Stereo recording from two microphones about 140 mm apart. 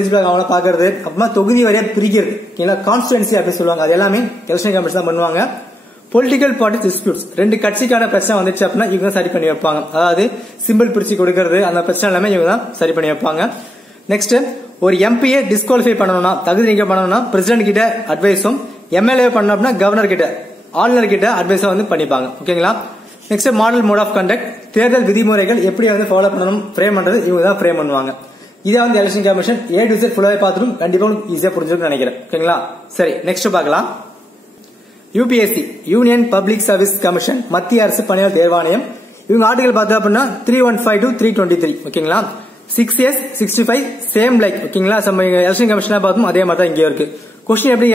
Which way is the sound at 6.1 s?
5° left (ahead or behind).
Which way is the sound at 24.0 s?
5° left (ahead or behind).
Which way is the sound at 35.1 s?
5° left (ahead or behind).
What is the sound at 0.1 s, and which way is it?
A man's voice, 30° left (ahead or behind).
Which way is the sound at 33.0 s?
Centre (ahead or behind).